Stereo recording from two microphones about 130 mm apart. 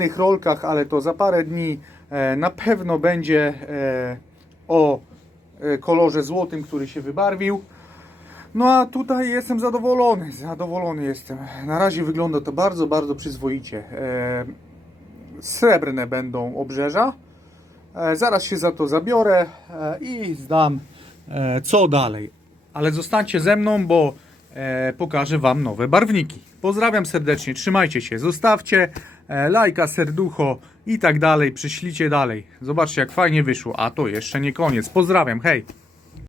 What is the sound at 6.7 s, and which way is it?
Speech, 5° left (ahead or behind).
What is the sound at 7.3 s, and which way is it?
Speech, 10° right (ahead or behind).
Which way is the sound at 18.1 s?
25° right (ahead or behind).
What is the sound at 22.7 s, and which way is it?
Speech, 10° right (ahead or behind).